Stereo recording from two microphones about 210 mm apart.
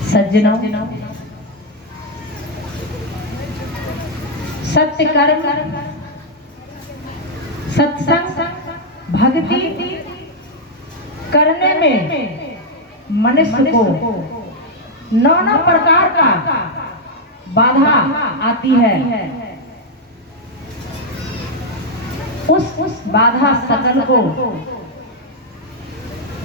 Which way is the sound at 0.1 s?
55° left (ahead or behind).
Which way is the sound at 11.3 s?
55° left (ahead or behind).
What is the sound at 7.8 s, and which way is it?
A woman's voice, 55° left (ahead or behind).